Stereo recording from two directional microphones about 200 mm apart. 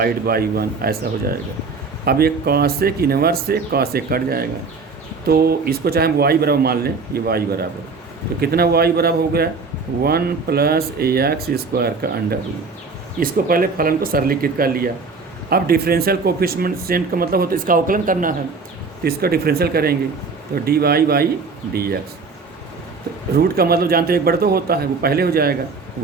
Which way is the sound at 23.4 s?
50° right (ahead or behind).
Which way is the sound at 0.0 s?
50° right (ahead or behind).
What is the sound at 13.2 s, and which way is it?
Speech, 45° right (ahead or behind).